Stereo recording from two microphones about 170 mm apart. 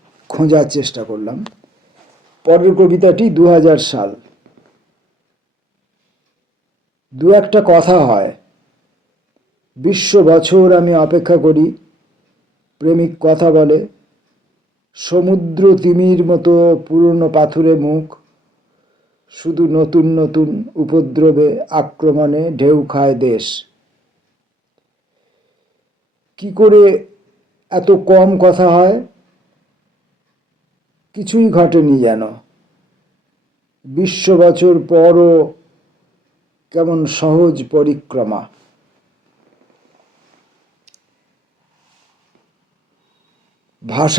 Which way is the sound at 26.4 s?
25° right (ahead or behind).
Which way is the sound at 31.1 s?
30° right (ahead or behind).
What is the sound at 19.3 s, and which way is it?
A man's voice, 25° right (ahead or behind).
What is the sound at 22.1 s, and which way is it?
Speech, 25° right (ahead or behind).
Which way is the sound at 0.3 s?
25° right (ahead or behind).